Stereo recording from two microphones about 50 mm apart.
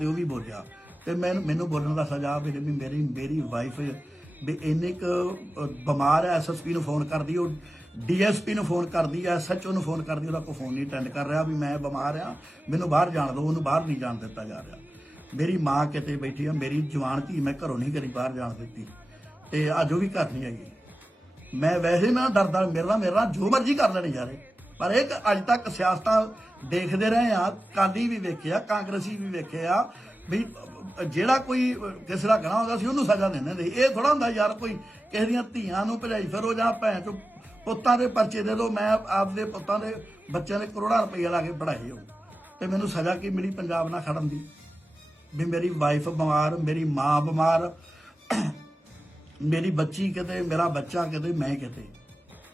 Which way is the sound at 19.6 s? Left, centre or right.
Centre.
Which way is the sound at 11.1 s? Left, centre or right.
Centre.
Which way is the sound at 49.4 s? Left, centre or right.
Centre.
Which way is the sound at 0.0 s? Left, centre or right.
Centre.